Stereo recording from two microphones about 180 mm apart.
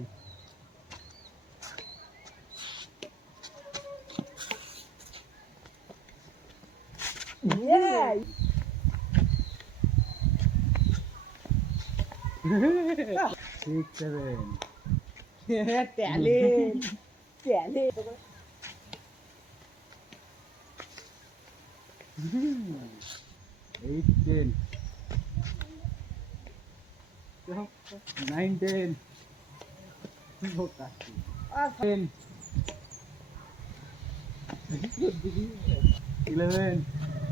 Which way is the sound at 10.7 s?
10° right (ahead or behind).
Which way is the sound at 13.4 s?
15° right (ahead or behind).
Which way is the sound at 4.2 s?
30° right (ahead or behind).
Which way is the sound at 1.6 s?
20° right (ahead or behind).